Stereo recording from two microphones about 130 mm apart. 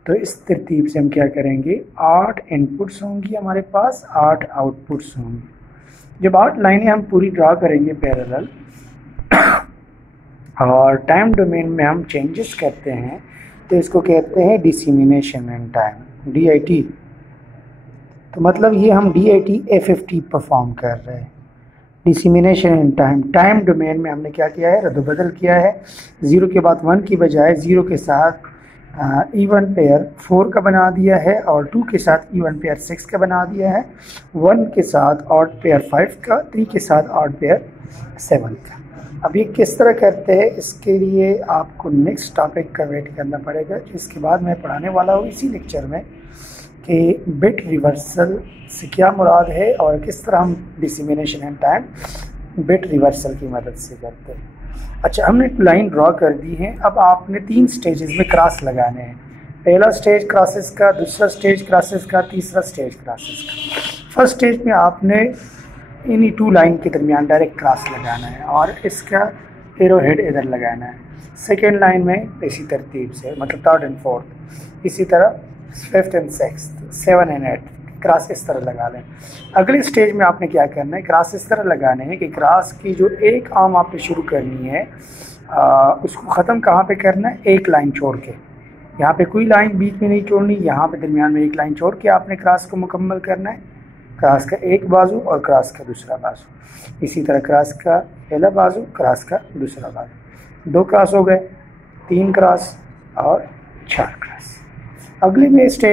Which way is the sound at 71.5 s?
10° right (ahead or behind).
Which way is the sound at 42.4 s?
15° right (ahead or behind).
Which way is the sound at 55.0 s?
25° right (ahead or behind).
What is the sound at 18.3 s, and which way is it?
Speech, 15° right (ahead or behind).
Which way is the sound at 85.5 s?
10° right (ahead or behind).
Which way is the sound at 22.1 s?
10° right (ahead or behind).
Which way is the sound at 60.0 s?
10° right (ahead or behind).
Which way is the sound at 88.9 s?
15° right (ahead or behind).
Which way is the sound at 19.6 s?
20° right (ahead or behind).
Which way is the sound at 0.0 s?
10° right (ahead or behind).